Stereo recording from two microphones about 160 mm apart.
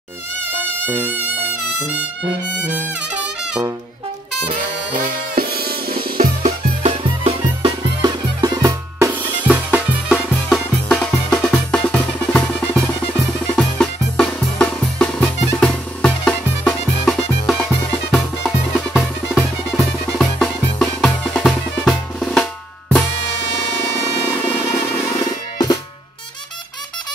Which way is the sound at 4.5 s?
60° right (ahead or behind).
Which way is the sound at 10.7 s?
Centre (ahead or behind).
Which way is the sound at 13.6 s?
5° left (ahead or behind).